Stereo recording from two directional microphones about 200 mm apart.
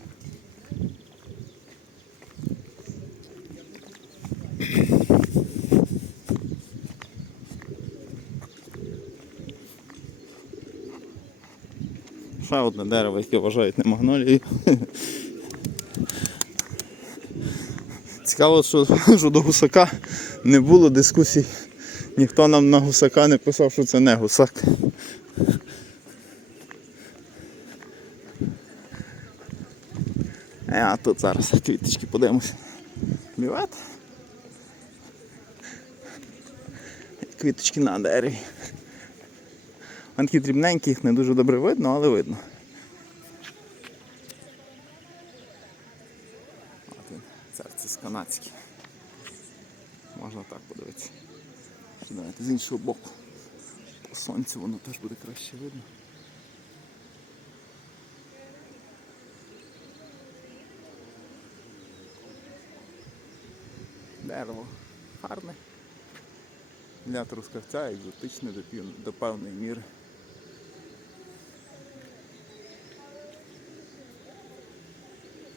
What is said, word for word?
Ще одне дерево, яке вважають не магнолією. Цікаво, що, що до гусака не було дискусій. Ніхто нам на гусака не писав, що це не гусак. А тут зараз квіточки подивимося. Біват. Квіточки на дереві. Вони такі дрібненькі, їх не дуже добре видно, але видно. От він, церцис канадський. Можна так подивитися. Давайте з іншого боку. По сонцю воно теж буде краще видно. Дерево гарне. Для трускавця екзотичне до, до певної міри.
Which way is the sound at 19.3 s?
5° left (ahead or behind).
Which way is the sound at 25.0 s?
40° left (ahead or behind).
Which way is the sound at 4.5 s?
35° left (ahead or behind).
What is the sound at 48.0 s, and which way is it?
Speech, 10° left (ahead or behind).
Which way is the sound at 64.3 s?
5° left (ahead or behind).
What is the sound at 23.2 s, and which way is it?
Speech, 25° right (ahead or behind).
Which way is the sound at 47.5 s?
30° left (ahead or behind).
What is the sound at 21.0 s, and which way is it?
Speech, 15° right (ahead or behind).